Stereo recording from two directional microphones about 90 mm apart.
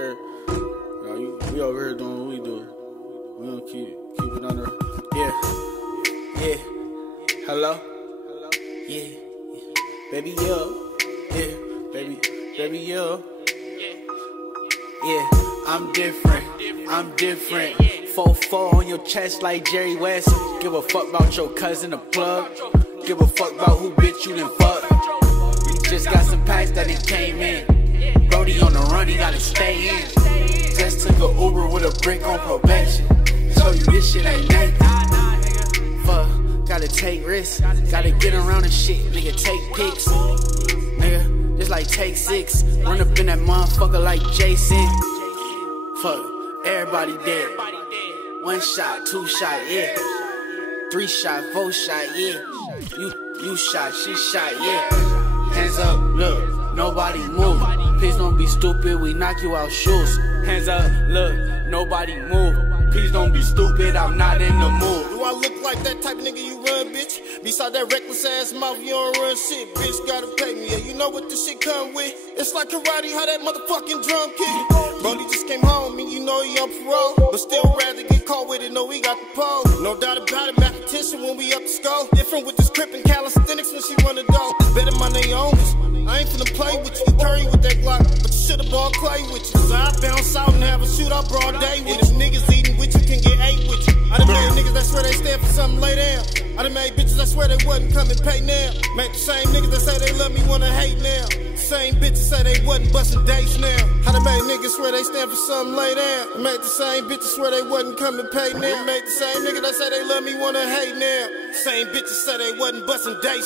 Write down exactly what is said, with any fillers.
Yo, you, we over here doing what we do. We don't keep keep it under. Yeah, yeah. Hello, yeah, baby, yo, yeah, baby, baby, yo, yeah. I'm different. I'm different. four four on your chest like Jerry West. Give a fuck about your cousin, a plug. Give a fuck about who bitch you done fuck. We just got some packs that he came in. Brody on the run, he gotta stay in. Just took a Uber with a brick on probation. Show you this shit ain't nothing. Fuck, gotta take risks. Gotta get around and shit, nigga, take pics. Nigga, just like take six. Run up in that motherfucker like Jason. Fuck, everybody dead. One shot, two shot, yeah. Three shot, four shot, yeah. You, you shot, she shot, yeah. Hands up, look, nobody move. Please don't be stupid, we knock you out shoes. Hands up, look, nobody move. Please don't be stupid, I'm not in the mood. Do I look like that type of nigga you run, bitch? Beside that reckless ass mouth, you don't run shit, bitch. Gotta pay me, yeah, you know what this shit come with. It's like karate, how that motherfucking drum kick. Brody just came home, and you know he on parole, but still rather get caught with it, know we got the pole. No doubt about it, mathematician when we up to skull. Different with this crip and calisthenics when she run the dough. Better my name owners. I ain't finna play with you, curry with that Glock, but you should've bought clay with you. Cause I bounce out and have a shootout broad day with you. Niggas eating with you can get ate with you. I done made niggas that swear they stand for something lay down. I done made bitches that swear they wasn't coming pay now. Make the same niggas that say they love me wanna hate now. Same bitches say they wasn't busting dates now. I done made niggas swear they stand for something lay down. Make the same bitches swear they wasn't coming pay now. Make the same niggas that say they love me wanna hate now. Same bitches say they wasn't busting dates.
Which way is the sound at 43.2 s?
35° right (ahead or behind).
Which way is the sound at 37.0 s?
25° right (ahead or behind).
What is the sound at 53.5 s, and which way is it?
Music, 25° right (ahead or behind).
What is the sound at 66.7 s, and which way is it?
Music, centre (ahead or behind).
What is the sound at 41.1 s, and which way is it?
Music, 25° right (ahead or behind).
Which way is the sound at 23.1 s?
20° right (ahead or behind).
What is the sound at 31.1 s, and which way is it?
Music, 20° right (ahead or behind).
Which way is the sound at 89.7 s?
35° right (ahead or behind).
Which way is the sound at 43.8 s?
25° right (ahead or behind).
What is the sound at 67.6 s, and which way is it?
Music, 25° right (ahead or behind).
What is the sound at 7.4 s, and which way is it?
Music, 25° right (ahead or behind).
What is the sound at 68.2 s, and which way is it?
Music, 20° right (ahead or behind).